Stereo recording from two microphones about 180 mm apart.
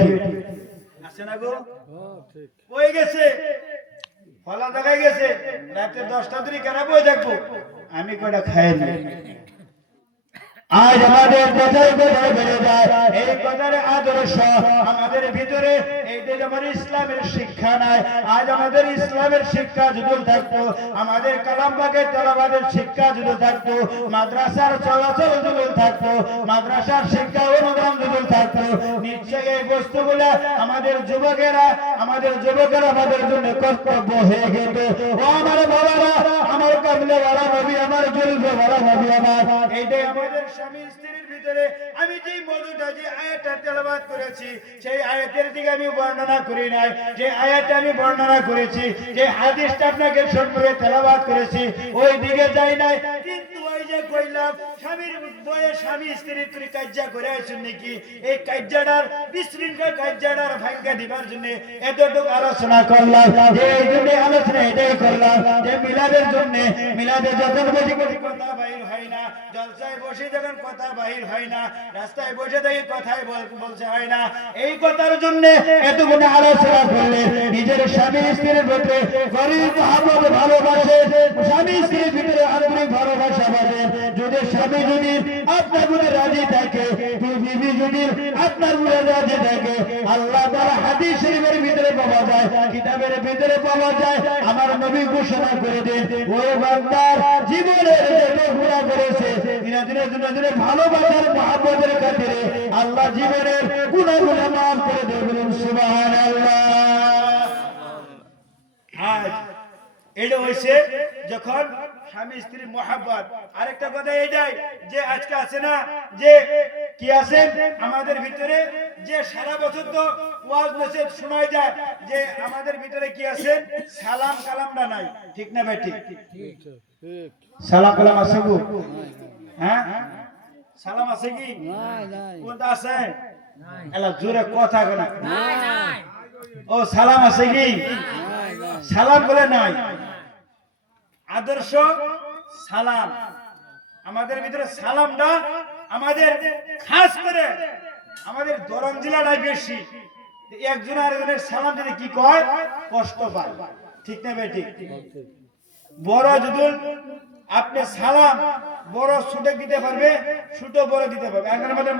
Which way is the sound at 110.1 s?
45° right (ahead or behind).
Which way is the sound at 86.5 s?
45° right (ahead or behind).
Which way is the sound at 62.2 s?
45° right (ahead or behind).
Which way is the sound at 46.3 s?
45° right (ahead or behind).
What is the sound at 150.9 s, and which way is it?
A man's voice, 45° right (ahead or behind).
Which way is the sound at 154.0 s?
45° right (ahead or behind).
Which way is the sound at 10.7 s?
45° right (ahead or behind).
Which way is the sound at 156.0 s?
45° right (ahead or behind).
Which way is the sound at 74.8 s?
45° right (ahead or behind).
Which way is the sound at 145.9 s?
45° right (ahead or behind).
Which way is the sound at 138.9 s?
45° right (ahead or behind).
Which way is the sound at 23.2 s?
45° right (ahead or behind).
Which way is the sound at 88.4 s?
45° right (ahead or behind).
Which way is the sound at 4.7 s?
45° right (ahead or behind).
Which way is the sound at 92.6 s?
45° right (ahead or behind).